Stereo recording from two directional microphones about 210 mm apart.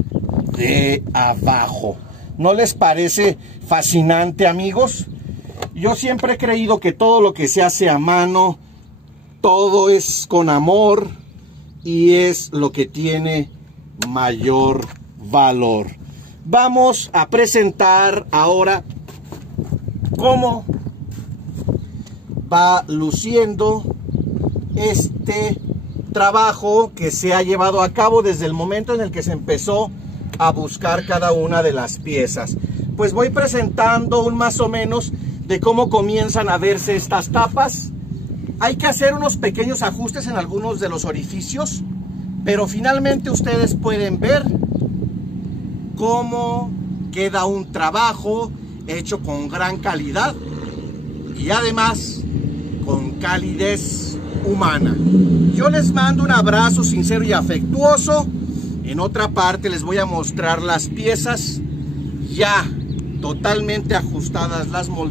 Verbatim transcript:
de abajo. ¿No les parece fascinante, amigos? Yo siempre he creído que todo lo que se hace a mano, todo es con amor y es lo que tiene mayor valor. Vamos a presentar ahora cómo va luciendo este trabajo que se ha llevado a cabo desde el momento en el que se empezó a buscar cada una de las piezas. Pues voy presentando un más o menos de cómo comienzan a verse estas tapas. Hay que hacer unos pequeños ajustes en algunos de los orificios, pero finalmente ustedes pueden ver cómo queda un trabajo hecho con gran calidad y además con calidez humana. Yo les mando un abrazo sincero y afectuoso. En otra parte les voy a mostrar las piezas ya totalmente ajustadas, las molduras.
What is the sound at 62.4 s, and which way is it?
A man's voice, centre (ahead or behind).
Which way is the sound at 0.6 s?
45° right (ahead or behind).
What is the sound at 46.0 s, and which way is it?
A man's voice, centre (ahead or behind).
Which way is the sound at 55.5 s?
5° left (ahead or behind).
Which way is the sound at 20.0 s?
10° right (ahead or behind).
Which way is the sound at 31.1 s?
5° left (ahead or behind).